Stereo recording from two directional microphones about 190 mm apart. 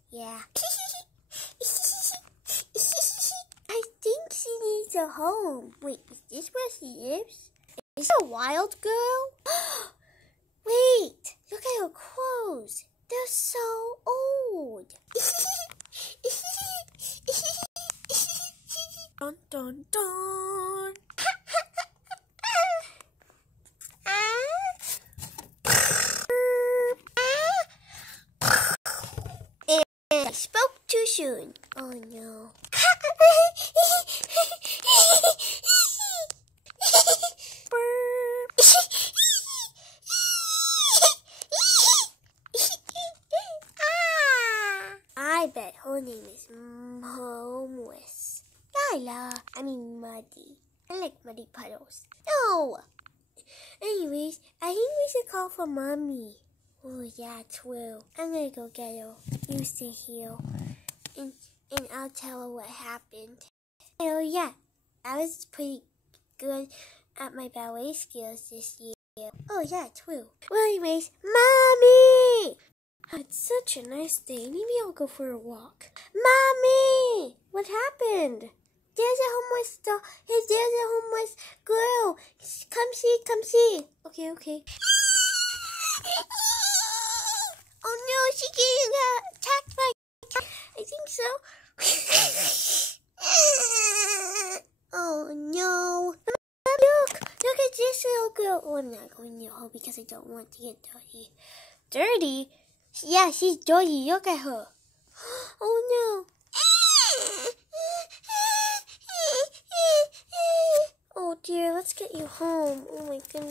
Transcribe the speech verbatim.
Yeah. I think she needs a home. Wait, is this where she lives? Is she a wild girl? Wait, look at her clothes. They're so old. Dun dun dun. And I spoke too soon. Oh no. I bet her name is Homeless. Lila. I mean Muddy. I like muddy puddles. No! Anyways, I think we should call for Mommy. Oh yeah, true. I'm gonna go get her. You stay here. And, and I'll tell her what happened. Oh yeah, I was pretty good at my ballet skills this year. Oh yeah, true. Well anyways, Mommy! It's such a nice day. Maybe I'll go for a walk. Mommy! What happened? There's a homeless dog. Hey, there's a homeless girl. Come see, come see. Okay, okay. Oh no, she's getting uh, attacked by a cat. I think so. Oh no. Look, look at this little girl. Oh, I'm not going near her because I don't want to get dirty. Dirty? Yeah, she's dirty. Look at her. Oh no. Oh dear, let's get you home. Oh my goodness.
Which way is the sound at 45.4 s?
Centre (ahead or behind).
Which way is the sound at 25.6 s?
5° left (ahead or behind).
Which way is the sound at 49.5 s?
15° right (ahead or behind).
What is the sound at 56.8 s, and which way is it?
A child's voice, centre (ahead or behind).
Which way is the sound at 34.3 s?
5° left (ahead or behind).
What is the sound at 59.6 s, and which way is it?
A child's voice, 10° left (ahead or behind).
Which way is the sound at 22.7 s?
5° left (ahead or behind).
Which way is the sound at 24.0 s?
5° left (ahead or behind).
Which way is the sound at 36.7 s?
5° left (ahead or behind).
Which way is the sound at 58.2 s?
5° left (ahead or behind).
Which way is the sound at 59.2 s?
25° left (ahead or behind).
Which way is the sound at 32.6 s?
10° left (ahead or behind).